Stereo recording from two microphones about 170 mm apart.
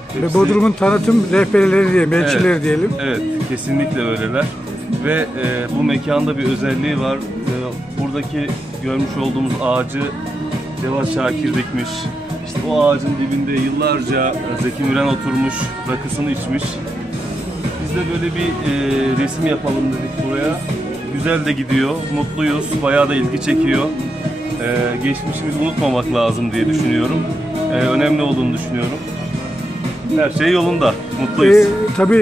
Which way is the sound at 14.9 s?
5° right (ahead or behind).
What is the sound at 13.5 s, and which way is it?
Speech, 75° right (ahead or behind).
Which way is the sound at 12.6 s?
Centre (ahead or behind).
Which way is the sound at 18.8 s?
5° right (ahead or behind).